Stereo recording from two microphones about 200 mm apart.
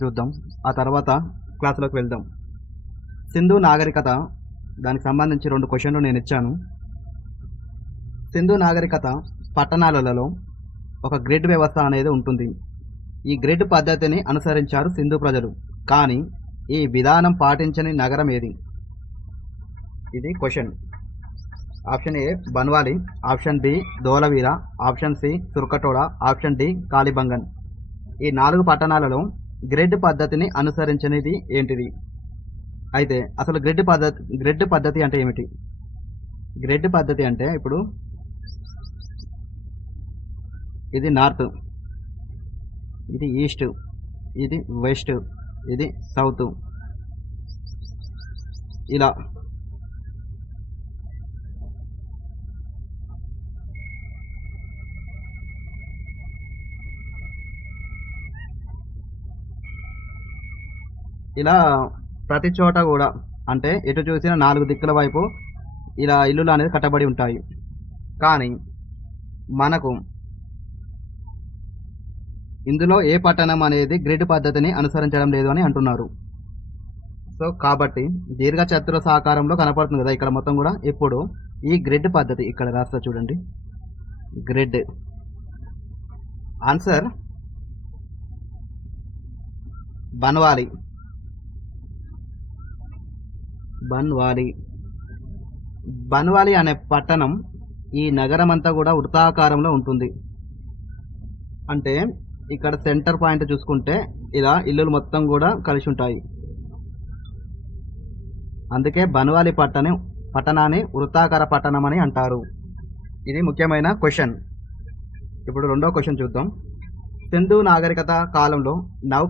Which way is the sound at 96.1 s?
20° left (ahead or behind).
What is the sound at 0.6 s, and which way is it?
Speech, 15° left (ahead or behind).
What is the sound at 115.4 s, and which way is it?
Speech, 20° left (ahead or behind).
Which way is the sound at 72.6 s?
30° left (ahead or behind).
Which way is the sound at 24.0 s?
20° left (ahead or behind).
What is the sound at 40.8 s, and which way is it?
A man's voice, 30° left (ahead or behind).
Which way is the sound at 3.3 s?
30° left (ahead or behind).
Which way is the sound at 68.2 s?
10° left (ahead or behind).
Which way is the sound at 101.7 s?
15° left (ahead or behind).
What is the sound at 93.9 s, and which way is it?
Speech, 35° left (ahead or behind).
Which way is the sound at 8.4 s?
25° left (ahead or behind).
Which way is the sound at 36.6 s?
20° left (ahead or behind).